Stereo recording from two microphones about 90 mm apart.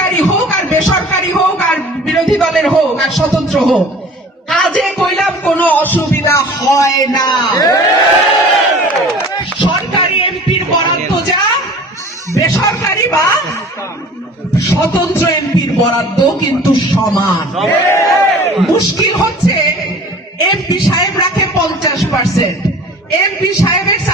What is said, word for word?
হোক আর বেসরকারি হোক আর বিরোধী দলের হোক আর স্বতন্ত্র হোক, কাজে কইলাম কোনো অসুবিধা হয় না। সরকারি এমপির বরাদ্দ যা, বেসরকারি বা স্বতন্ত্র এমপির বরাদ্দ কিন্তু সমান। মুশকিল হচ্ছে এমপি সাহেব রাখে পঞ্চাশ পার্সেন্ট, এমপি সাহেবের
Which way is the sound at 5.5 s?
20° left (ahead or behind).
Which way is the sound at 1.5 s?
5° left (ahead or behind).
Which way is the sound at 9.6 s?
75° left (ahead or behind).